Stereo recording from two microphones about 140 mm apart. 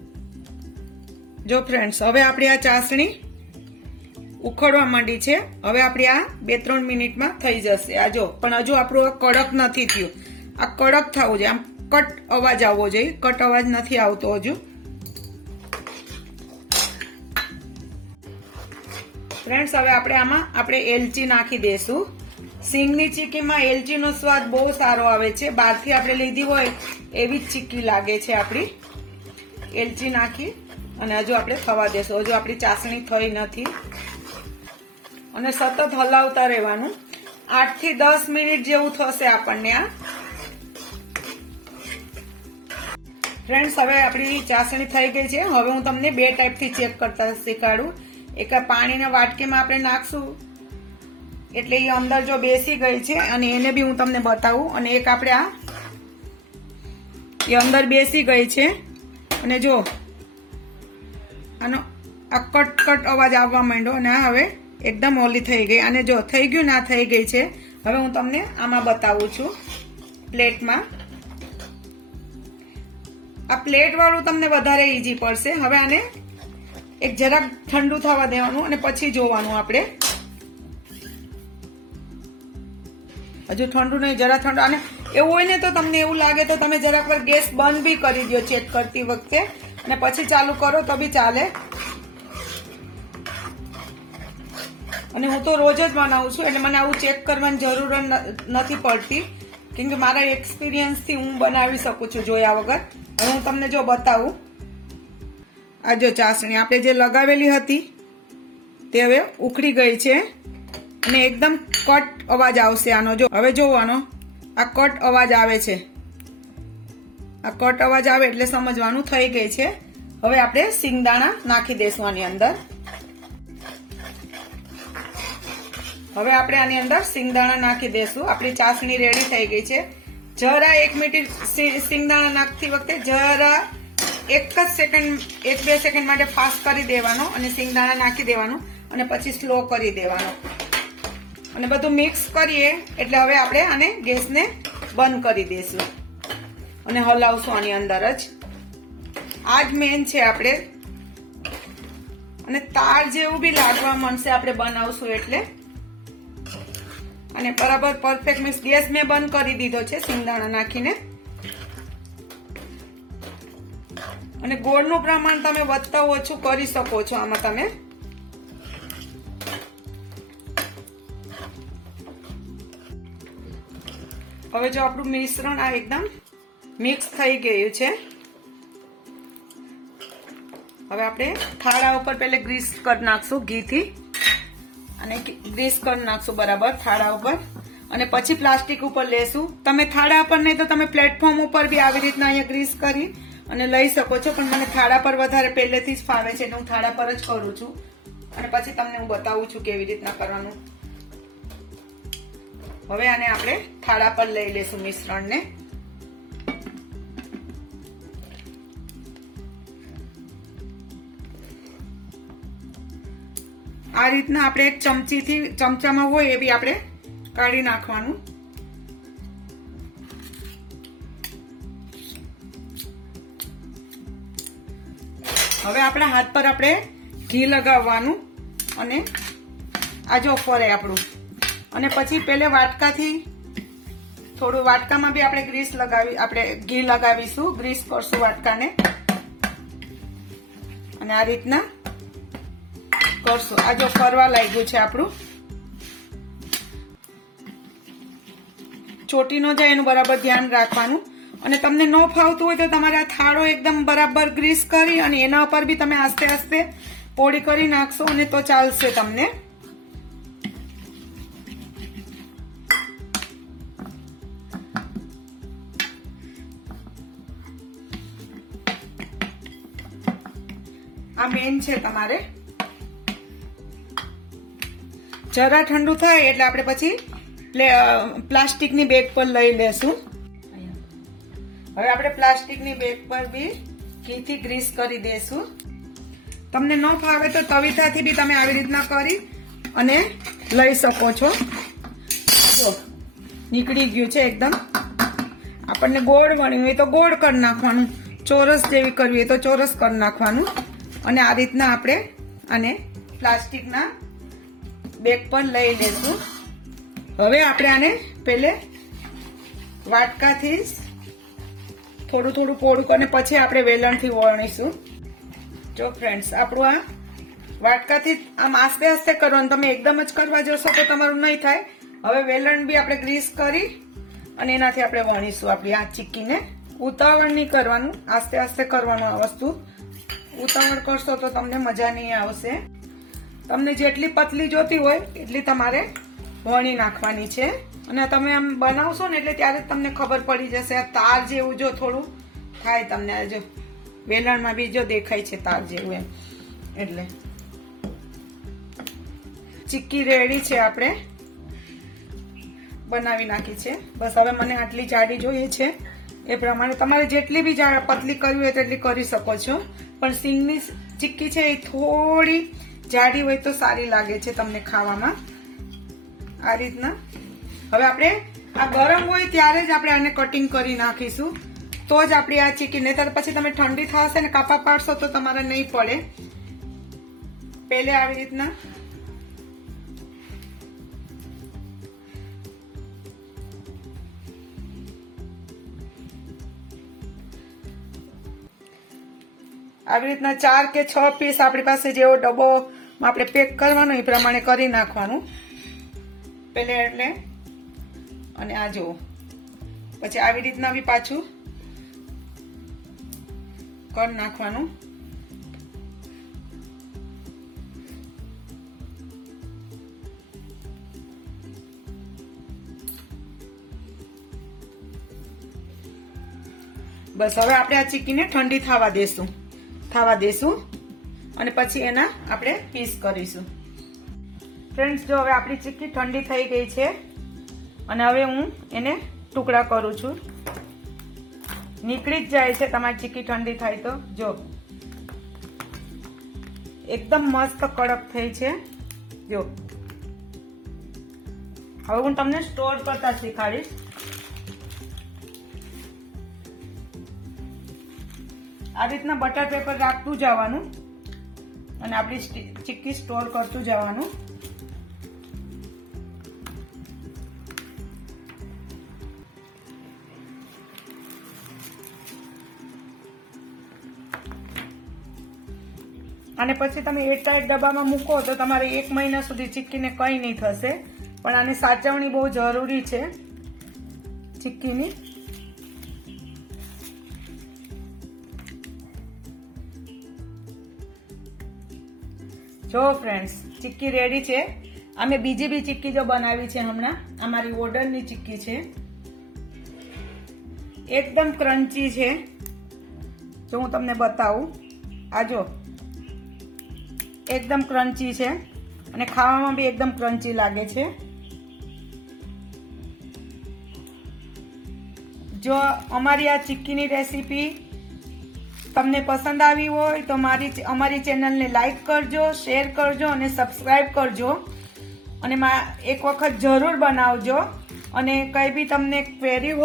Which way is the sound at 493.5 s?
20° right (ahead or behind).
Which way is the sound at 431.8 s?
Centre (ahead or behind).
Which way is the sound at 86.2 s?
45° left (ahead or behind).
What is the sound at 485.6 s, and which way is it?
A woman's voice, 20° right (ahead or behind).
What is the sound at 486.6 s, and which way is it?
A woman's voice, 45° right (ahead or behind).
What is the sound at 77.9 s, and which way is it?
Speech, 75° left (ahead or behind).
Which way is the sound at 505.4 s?
Centre (ahead or behind).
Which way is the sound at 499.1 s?
15° right (ahead or behind).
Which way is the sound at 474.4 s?
25° right (ahead or behind).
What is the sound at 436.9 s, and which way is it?
Speech, 45° right (ahead or behind).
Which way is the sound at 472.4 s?
20° right (ahead or behind).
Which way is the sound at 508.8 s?
Centre (ahead or behind).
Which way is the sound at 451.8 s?
5° right (ahead or behind).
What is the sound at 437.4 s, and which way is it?
Speech, 20° right (ahead or behind).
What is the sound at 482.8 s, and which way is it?
A woman's voice, 20° right (ahead or behind).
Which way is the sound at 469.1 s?
5° right (ahead or behind).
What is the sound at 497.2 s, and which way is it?
Speech, centre (ahead or behind).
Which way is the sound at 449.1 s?
Centre (ahead or behind).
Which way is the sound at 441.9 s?
Centre (ahead or behind).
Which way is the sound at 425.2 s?
5° right (ahead or behind).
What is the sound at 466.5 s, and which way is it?
Speech, 20° right (ahead or behind).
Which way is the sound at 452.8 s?
25° right (ahead or behind).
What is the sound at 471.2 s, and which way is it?
Speech, 25° right (ahead or behind).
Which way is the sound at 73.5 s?
65° left (ahead or behind).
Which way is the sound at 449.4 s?
20° right (ahead or behind).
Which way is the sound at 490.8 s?
50° right (ahead or behind).